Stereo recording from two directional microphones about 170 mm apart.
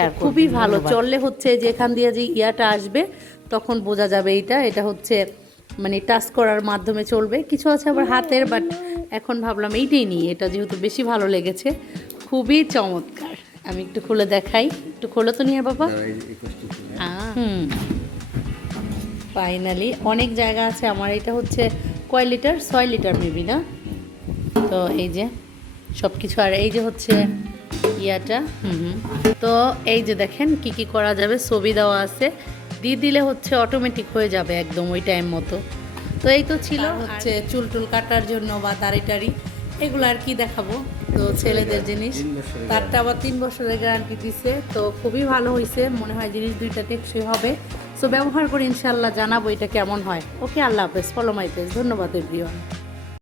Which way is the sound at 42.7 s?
25° left (ahead or behind).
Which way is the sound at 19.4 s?
20° left (ahead or behind).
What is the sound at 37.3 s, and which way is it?
Speech, 25° left (ahead or behind).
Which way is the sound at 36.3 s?
Centre (ahead or behind).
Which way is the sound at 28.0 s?
Centre (ahead or behind).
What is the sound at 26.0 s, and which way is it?
A woman's voice, 10° right (ahead or behind).